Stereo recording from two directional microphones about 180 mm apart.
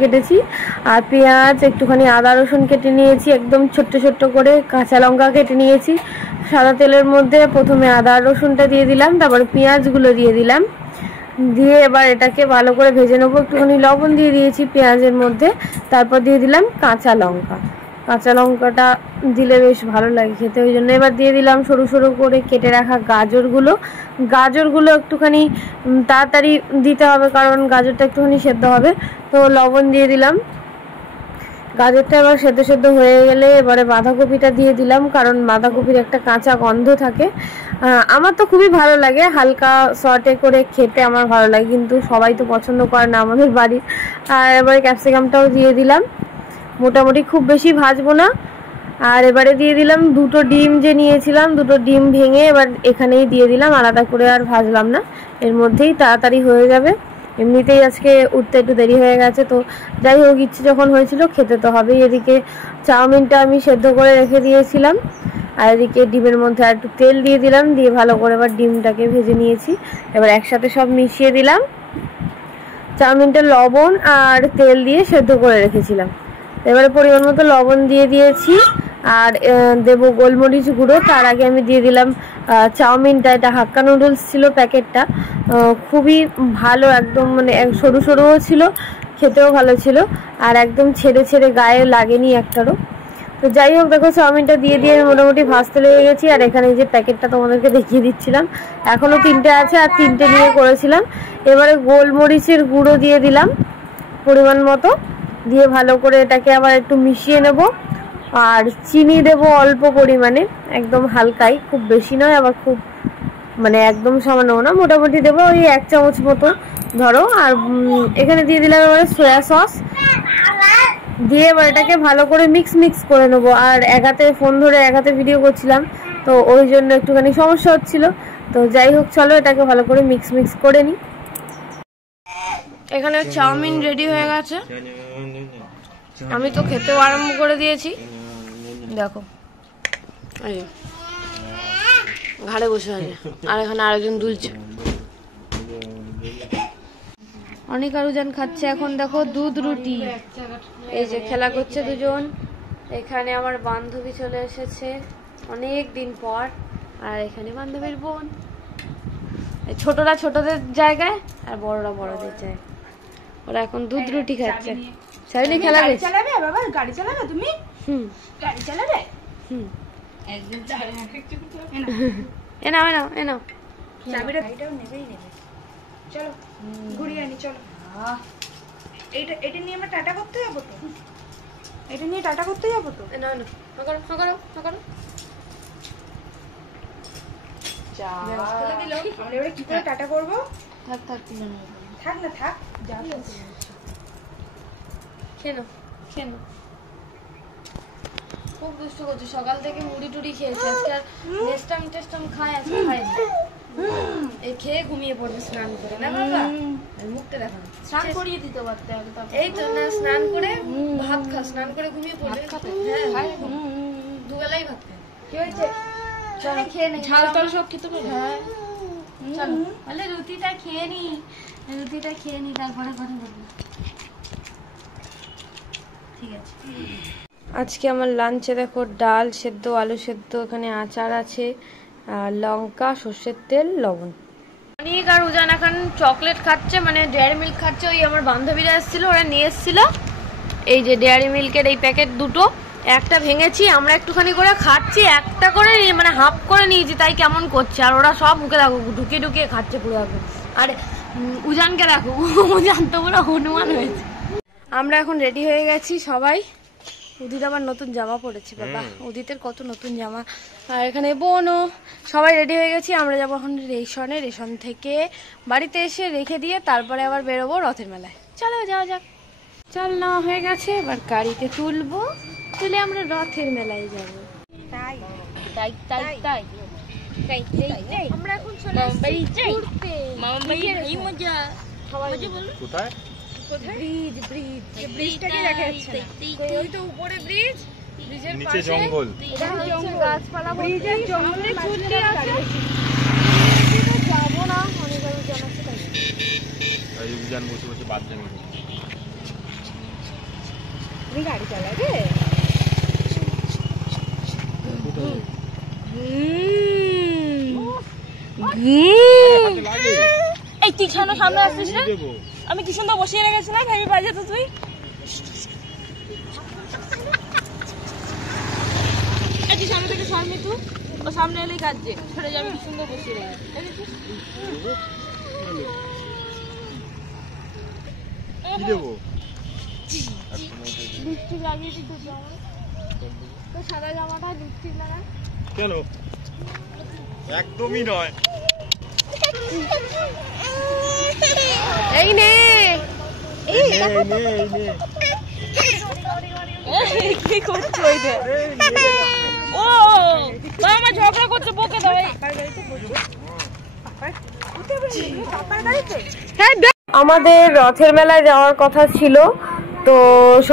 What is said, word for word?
কেটেছি আর পেঁয়াজ একটুখানি আদা রসুন কেটে নিয়েছি একদম ছোট্ট ছোট্ট করে, কাঁচা লঙ্কা কেটে নিয়েছি। সাদা তেলের মধ্যে প্রথমে আদা রসুনটা দিয়ে দিলাম, তারপরে পেঁয়াজগুলো দিয়ে দিলাম, দিয়ে এবার এটাকে ভালো করে ভেজে নেবো। একটুখানি লবণ দিয়ে দিয়েছি পেঁয়াজের মধ্যে, তারপর দিয়ে দিলাম কাঁচা লঙ্কা। কাঁচা লঙ্কাটা দিলে বেশ ভালো লাগে খেতে, ওই জন্য এবার দিয়ে দিলাম সরু সরু করে কেটে রাখা গাজরগুলো। গাজরগুলো একটুখানি তাড়াতাড়ি দিতে হবে কারণ গাজরটা একটুখানি সেদ্ধ হবে, তো লবণ দিয়ে দিলাম। গাজরটা এবার সেদ্ধ সেদ্ধ হয়ে গেলে এবারে বাঁধাকপিটা দিয়ে দিলাম, কারণ বাঁধাকপির একটা কাঁচা গন্ধ থাকে। আমার তো খুবই ভালো লাগে হালকা সটে করে খেতে, আমার ভালো লাগে, কিন্তু সবাই তো পছন্দ করে না আমাদের বাড়ির। আর এবারে ক্যাপসিকামটাও দিয়ে দিলাম, মোটামুটি খুব বেশি ভাজবো না। আর এবারে দিয়ে দিলাম দুটো ডিম যে নিয়েছিলাম, দুটো ডিম ভেঙে এবার এখানেই দিয়ে দিলাম, আলাদা করে আর ভাজলাম না, এর মধ্যেই তাড়াতাড়ি হয়ে যাবে। এমনিতেই আজকে উঠতে একটু দেরি হয়ে গেছে, তো যাই হোক ইচ্ছে যখন হয়েছিল খেতে তো হবেই। এদিকে চাউমিনটা আমি সেদ্ধ করে রেখে দিয়েছিলাম, আর এদিকে ডিমের মধ্যে আর একটু তেল দিয়ে দিলাম, দিয়ে ভালো করে এবার ডিমটাকে ভেজে নিয়েছি। এবার একসাথে সব মিশিয়ে দিলাম। চাউমিনটা লবণ আর তেল দিয়ে সেদ্ধ করে রেখেছিলাম, এবারে পরিমাণ মতো লবণ দিয়ে দিয়েছি আর দেবো গোলমরিচ গুঁড়ো। তার আগে আমি দিয়ে দিলাম চাউমিনটা, এটা হাক্কা নুডলস ছিল প্যাকেটটা, খুবই ভালো, একদম মানে সরু সরুও ছিল, খেতেও ভালো ছিল, আর একদম ছেড়ে ছেড়ে গায়ে লাগেনি একটারও। তো যাই হোক দেখো চাউমিনটা দিয়ে দিয়ে আমি মোটামুটি ভাজতে লেগে গেছি। আর এখানে যে প্যাকেটটা তোমাদেরকে দেখিয়ে দিচ্ছিলাম, এখনও তিনটে আছে আর তিনটে নিয়ে করেছিলাম। এবারে গোলমরিচের গুঁড়ো দিয়ে দিলাম পরিমাণ মতো, দিয়ে ভালো করে এটাকে আবার একটু মিশিয়ে নেব। আর চিনি দেব অল্প পরিমাণে, একদম হালকাই, খুব বেশি নয় আবার খুব মানে একদম সামান্য না, মোটামুটি দেবো ওই এক চামচ মতো ধরো। আর এখানে দিয়ে দিলাম এবারে সয়া সস, দিয়ে এবার এটাকে ভালো করে মিক্স মিক্স করে নেবো। আর এক হাতে ফোন ধরে এক হাতে ভিডিও করছিলাম, তো ওই জন্য একটুখানি সমস্যা হচ্ছিল। তো যাই হোক চলো এটাকে ভালো করে মিক্স মিক্স করে নিই। এখানে চাউমিন রেডি হয়ে গেছে, আমি তো খেতেও আরম্ভ করে দিয়েছি। দেখো এই ঘাড়ে বসে আছে, আর এখানে আরেকজন দুলছে। অনেক আরুজন খাচ্ছে এখন দেখো দুধ রুটি, এই যে খেলা করছে দুজন। এখানে আমার বান্ধবী চলে এসেছে অনেক দিন পর, আর এখানে বান্ধবীর বোন। ছোটরা ছোটদের জায়গায় আর বড়রা বড়দের জায়গায়, ওরা এখন দুধ রুটি খাচ্ছে। সাইনি খেলা করছে। চালাবে বাবা, গাড়ি চালাবে তুমি? হুম গাড়ি চালাবে। হুম একদিন চালাবে। এ নাও এ নাও এ নাও, চাবিটা এটাও নেবেই নেবে। চলো ঘুরিয়ে আনি, চলো। এইটা এটা নিয়ে আমরা টাটা করতে যাব তো, এটা নিয়ে টাটা করতে যাব তো। না না করো করো করো, যা ফেলে দিল। আমরা এবারে কি করে টাটা করব? থাক থাক তুলে নাও, থাক না থাক, যা কেন কেন খুব দুষ্ট করছে, সকাল থেকে মুড়ি টুড়ি খেয়েছে, আজকে আর নেস্টাম টেস্টাম খায় আজকে খায়নি, এই খেয়ে ঘুমিয়ে পড়বে স্নান করে না বাবা, মুখটা দেখানো স্নান করিয়ে দিতে পারতে একদম, এই তো না স্নান করে ভাত খা, স্নান করে ঘুমিয়ে পড়বে, হ্যাঁ দুবেলাই ভাত খায়, কি হয়েছে খেয়ে নে, ঝাল টাল সব খেতে পারবে, হ্যাঁ চলো তাহলে রুটিটা খেয়ে নি, রুটিটা খেয়ে নি তারপরে কথা বলবো, ঠিক আছে। আজকে আমার লাঞ্চে দেখো ডাল সেদ্ধ, আলু সেদ্ধ, এখানে আচার আছে, আর লঙ্কা, সর্ষের তেল, লবণ। অনেক আর উজান এখন চকলেট খাচ্ছে, মানে ডেয়ারি মিল্ক খাচ্ছে, ওই আমার বান্ধবীরা এসেছিল ওরা নিয়ে এসেছিল, এই যে ডেয়ারি মিল্কের এই প্যাকেট দুটো, একটা ভেঙেছি আমরা একটুখানি করে খাচ্ছি, একটা করে মানে হাফ করে নিয়েছি, তাই কেমন করছে, আর ওরা সব মুখে দেখো ঢুকিয়ে ঢুকিয়ে খাচ্ছে পুরো এখন। আর উজানকে দেখো, উজান তো পুরো হনুমান হয়েছে। আমরা এখন রেডি হয়ে গেছি সবাই, উদিত আবার নতুন জামা পড়েছে বাবা, উদিতের কত নতুন জামা, আর এখানে বোনও, সবাই রেডি হয়ে গেছি। আমরা যাবো এখন রেশনে, রেশন থেকে বাড়িতে এসে রেখে দিয়ে তারপরে আবার বেরোবো রথের মেলায়। চলো যাওয়া যাক, চল না হয়ে গেছে, এবার গাড়িতে তুলবো, তুলে আমরা রথের মেলায় যাবো। তাই তাই তাই তাই তাই আমরা এখন চলে এসেছি ঘুরতে, এই মজা সবাই বলো কোথায়, ব্রিজ ব্রিজ ব্রিজটাকে দেখা যাচ্ছে, ওই তো উপরে ব্রিজ, ব্রিজের নিচে জঙ্গল, জঙ্গল গাছপালা, ব্রিজের জঙ্গলে ছুটে আছে, যাবো না অনেক ভাবে জানাচ্ছে, তাই এই উজান বসে বসে বাদ জানি, তুমি গাড়ি চালাবে, এই তুই সামনে সামনে আসছিস না, আমি কি সুন্দর বসিয়ে রেখেছি না ভাবি বাজে, তো তুই এই সামনে থেকে সরমি, তুই ও সামনে এলেই কাজে ছেড়ে যাবে, কি সুন্দর বসিয়ে রেখেছি, কি দেবো লিপস্টিক লাগিয়ে দিই, তো জামা তো সাদা জামাটা লিপস্টিক লাগা কেন, একদমই নয়, এই নে এই নে এই নে এই কি করছ এটা, ও মামা ঝগড়া করছে, বকে দাও, পাপার গাড়িতে বসো, পাপার কোথায় বসে, পাপার গাড়িতে। হ্যাঁ আমাদের রথের মেলায় যাওয়ার কথা ছিল, তো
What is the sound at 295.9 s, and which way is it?
Music, 40° left (ahead or behind).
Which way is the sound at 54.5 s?
5° left (ahead or behind).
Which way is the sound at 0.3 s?
15° left (ahead or behind).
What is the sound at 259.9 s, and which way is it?
Speech, 10° right (ahead or behind).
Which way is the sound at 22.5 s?
15° left (ahead or behind).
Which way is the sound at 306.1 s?
60° right (ahead or behind).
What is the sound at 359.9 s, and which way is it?
Speech, 35° left (ahead or behind).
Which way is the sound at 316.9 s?
85° right.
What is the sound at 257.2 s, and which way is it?
A woman's voice, 15° left (ahead or behind).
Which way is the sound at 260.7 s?
35° right (ahead or behind).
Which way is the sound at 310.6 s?
35° right (ahead or behind).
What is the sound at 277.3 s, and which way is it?
Speech, 55° right (ahead or behind).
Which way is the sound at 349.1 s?
15° left (ahead or behind).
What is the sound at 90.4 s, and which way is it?
Speech, 10° left (ahead or behind).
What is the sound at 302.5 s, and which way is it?
Vehicle, 55° right (ahead or behind).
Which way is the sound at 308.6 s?
50° right (ahead or behind).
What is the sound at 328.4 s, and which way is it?
Speech, 75° right (ahead or behind).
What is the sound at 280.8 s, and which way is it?
A woman's voice, 65° right (ahead or behind).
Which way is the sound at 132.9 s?
5° right (ahead or behind).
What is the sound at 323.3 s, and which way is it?
Speech, 75° right (ahead or behind).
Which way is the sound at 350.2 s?
70° right (ahead or behind).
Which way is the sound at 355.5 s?
20° right (ahead or behind).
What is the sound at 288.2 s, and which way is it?
A woman's voice, 75° right (ahead or behind).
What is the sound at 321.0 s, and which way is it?
Speech, 20° right (ahead or behind).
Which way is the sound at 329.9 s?
60° right (ahead or behind).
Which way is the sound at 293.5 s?
55° right (ahead or behind).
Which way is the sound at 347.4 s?
Centre (ahead or behind).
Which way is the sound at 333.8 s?
45° left (ahead or behind).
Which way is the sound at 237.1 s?
20° left (ahead or behind).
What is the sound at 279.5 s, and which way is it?
Speech, 25° right (ahead or behind).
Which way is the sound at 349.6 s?
15° right (ahead or behind).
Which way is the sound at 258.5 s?
20° right (ahead or behind).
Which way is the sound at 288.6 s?
60° right (ahead or behind).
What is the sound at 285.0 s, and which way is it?
A woman's voice, 70° right (ahead or behind).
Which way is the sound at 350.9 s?
25° right (ahead or behind).